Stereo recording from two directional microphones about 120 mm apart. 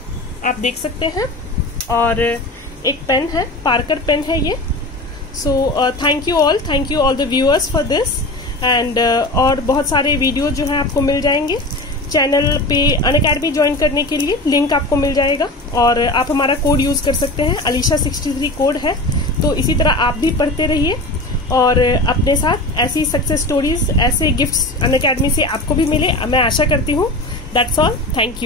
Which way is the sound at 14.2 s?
35° left (ahead or behind).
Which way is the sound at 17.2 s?
40° left (ahead or behind).